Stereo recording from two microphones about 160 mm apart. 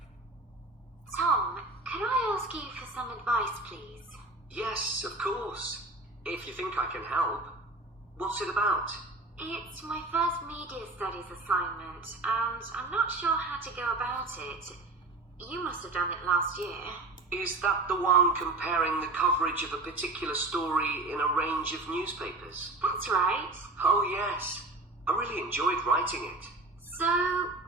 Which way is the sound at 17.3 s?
15° right (ahead or behind).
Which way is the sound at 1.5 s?
10° right (ahead or behind).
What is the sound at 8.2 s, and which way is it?
A woman's voice, 10° right (ahead or behind).